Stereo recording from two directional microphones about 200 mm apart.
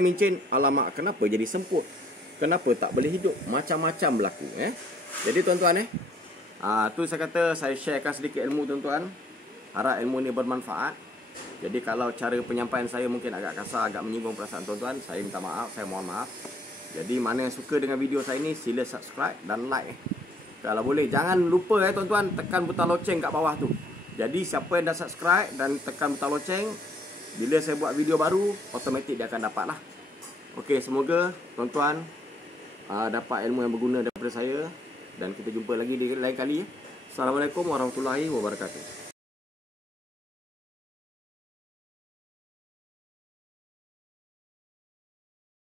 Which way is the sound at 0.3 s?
45° right (ahead or behind).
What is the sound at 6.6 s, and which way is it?
A man's voice, 10° right (ahead or behind).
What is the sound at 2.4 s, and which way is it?
Speech, 45° right (ahead or behind).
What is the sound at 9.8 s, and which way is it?
A man's voice, 10° right (ahead or behind).